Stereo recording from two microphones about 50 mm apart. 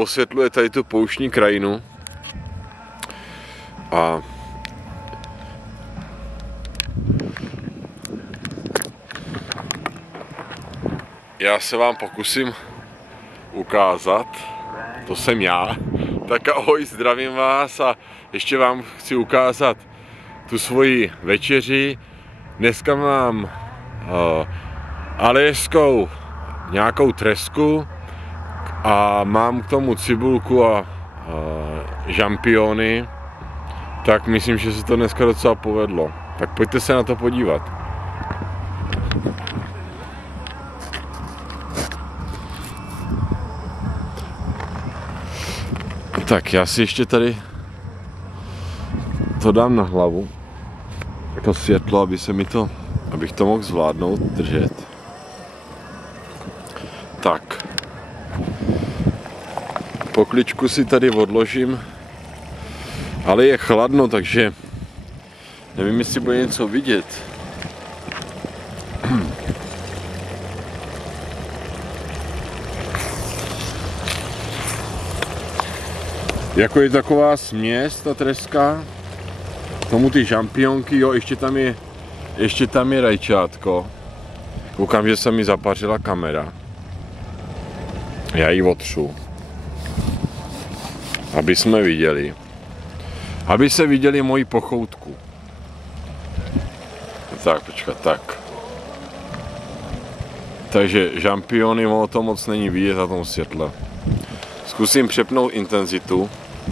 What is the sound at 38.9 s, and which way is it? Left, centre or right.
Vehicle, right.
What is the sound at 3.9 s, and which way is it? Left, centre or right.
Speech, centre.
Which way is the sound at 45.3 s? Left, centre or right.
Centre.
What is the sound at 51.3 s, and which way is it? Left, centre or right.
Speech, centre.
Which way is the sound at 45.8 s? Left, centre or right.
Right.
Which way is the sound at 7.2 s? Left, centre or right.
Centre.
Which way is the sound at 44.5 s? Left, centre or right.
Centre.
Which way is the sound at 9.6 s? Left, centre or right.
Left.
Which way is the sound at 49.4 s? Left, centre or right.
Centre.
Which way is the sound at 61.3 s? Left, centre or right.
Centre.